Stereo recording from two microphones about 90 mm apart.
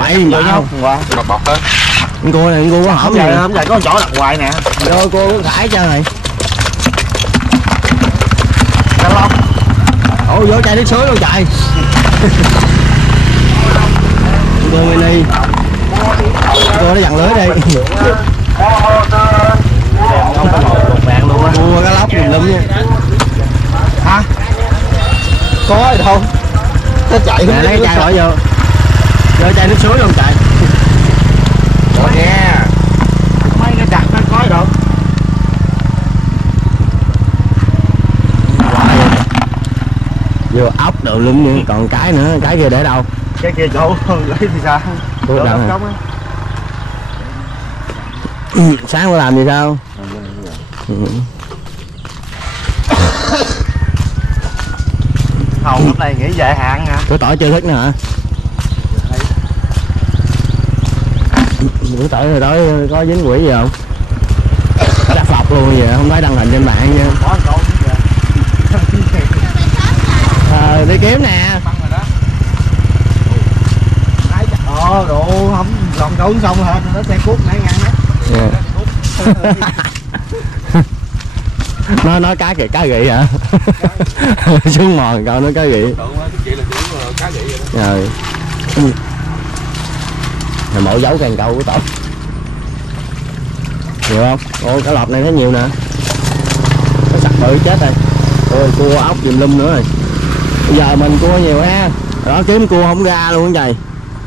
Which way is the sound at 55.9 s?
5° left (ahead or behind).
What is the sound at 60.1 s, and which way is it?
Wild animals, 5° left (ahead or behind).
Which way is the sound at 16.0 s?
5° left (ahead or behind).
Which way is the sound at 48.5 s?
45° left (ahead or behind).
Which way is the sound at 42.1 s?
50° left (ahead or behind).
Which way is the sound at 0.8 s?
5° left (ahead or behind).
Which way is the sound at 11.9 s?
5° left (ahead or behind).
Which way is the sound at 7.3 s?
5° left (ahead or behind).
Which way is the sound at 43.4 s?
5° left (ahead or behind).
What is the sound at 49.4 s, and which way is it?
Speech, 35° right (ahead or behind).